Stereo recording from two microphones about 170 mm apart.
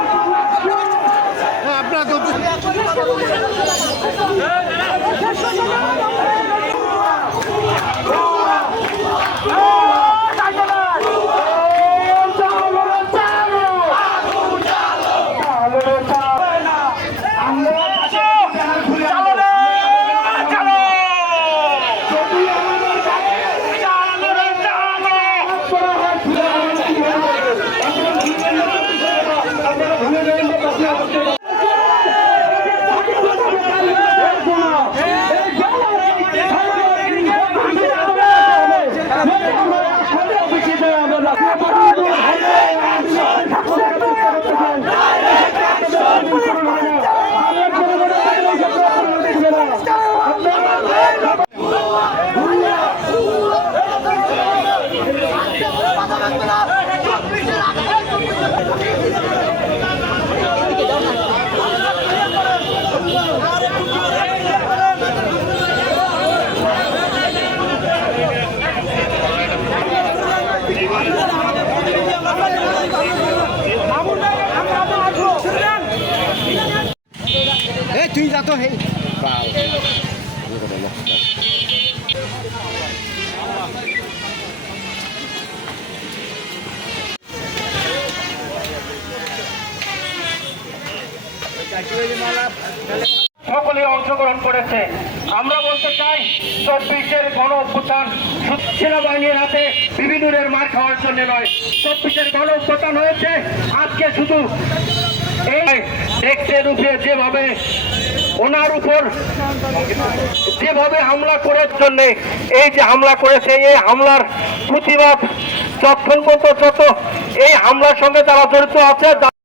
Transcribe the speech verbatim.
তুই যা তো হে সকলে অংশগ্রহণ করেছে। আমরা বলতে চাই চব্বিশের গণ অভ্যুত্থান সেনাবাহিনীর হাতে বিভিন্নের মার খাওয়ার জন্য নয়। চব্বিশের গণ অভ্যুত্থান হয়েছে আজকে শুধু এই দেখছেন উপরে যেভাবে ওনার উপর যেভাবে হামলা করার জন্য এই যে হামলা করেছে, এই হামলার প্রতিবাদ যতক্ষণ পর্যন্ত যত এই হামলার সঙ্গে যারা জড়িত আছে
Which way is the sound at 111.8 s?
40° left (ahead or behind).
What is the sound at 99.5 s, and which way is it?
Speech, 60° left (ahead or behind).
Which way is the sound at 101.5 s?
55° left (ahead or behind).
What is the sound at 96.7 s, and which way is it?
A man's voice, 45° left (ahead or behind).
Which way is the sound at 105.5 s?
55° left (ahead or behind).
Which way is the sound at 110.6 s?
65° left (ahead or behind).